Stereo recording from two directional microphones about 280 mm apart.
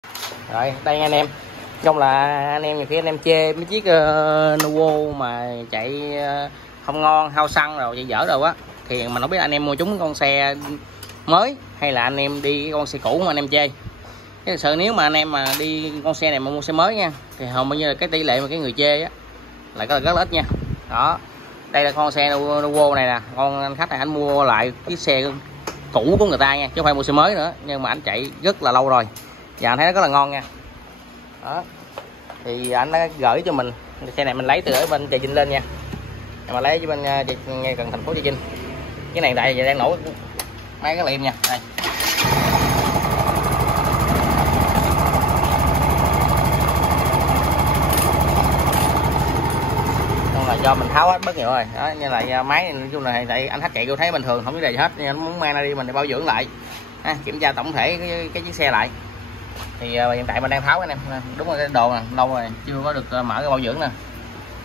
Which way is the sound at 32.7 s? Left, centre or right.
Centre.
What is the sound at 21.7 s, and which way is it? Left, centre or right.
Speech, centre.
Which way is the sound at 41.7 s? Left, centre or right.
Right.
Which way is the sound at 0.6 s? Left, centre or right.
Centre.